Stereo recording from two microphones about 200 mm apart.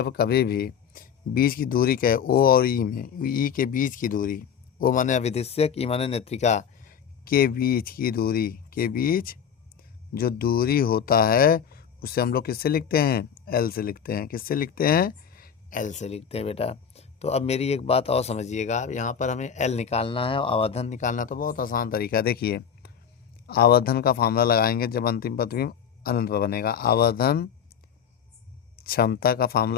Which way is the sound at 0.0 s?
55° left (ahead or behind).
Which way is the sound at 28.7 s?
50° left (ahead or behind).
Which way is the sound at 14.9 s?
45° left (ahead or behind).